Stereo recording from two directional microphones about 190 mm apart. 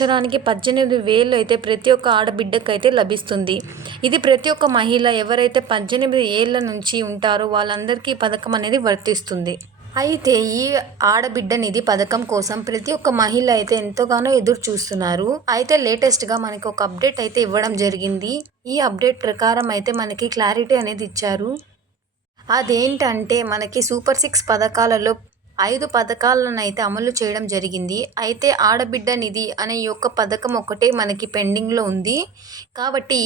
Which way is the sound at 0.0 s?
25° right (ahead or behind).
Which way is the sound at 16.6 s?
20° right (ahead or behind).